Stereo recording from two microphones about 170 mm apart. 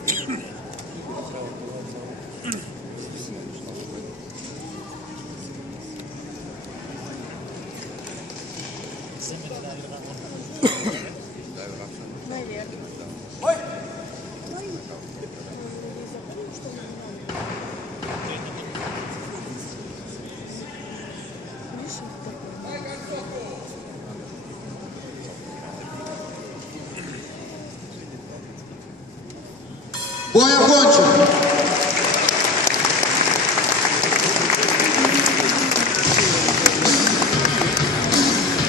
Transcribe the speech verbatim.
Бой окончен.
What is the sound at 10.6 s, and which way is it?
Cough, 25° right (ahead or behind).